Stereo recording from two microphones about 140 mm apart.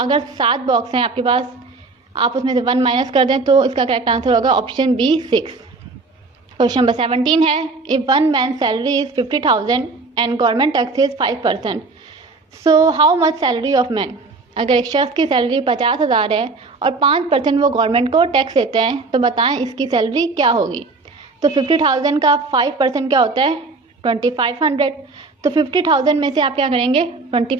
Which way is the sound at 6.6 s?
35° right (ahead or behind).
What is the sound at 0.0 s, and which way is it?
A woman's voice, 35° right (ahead or behind).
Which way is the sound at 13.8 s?
30° right (ahead or behind).